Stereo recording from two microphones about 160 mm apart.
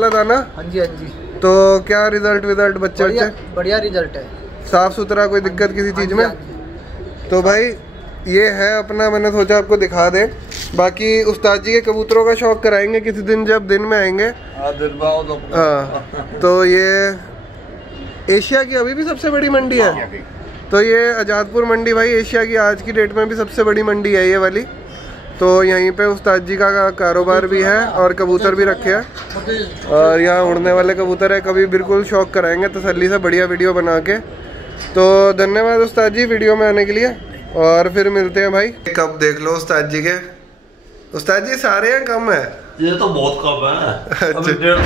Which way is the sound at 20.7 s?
10° left (ahead or behind).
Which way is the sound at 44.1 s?
Centre (ahead or behind).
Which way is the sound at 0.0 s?
10° left (ahead or behind).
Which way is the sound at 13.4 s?
15° left (ahead or behind).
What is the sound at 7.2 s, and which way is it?
Speech, 20° left (ahead or behind).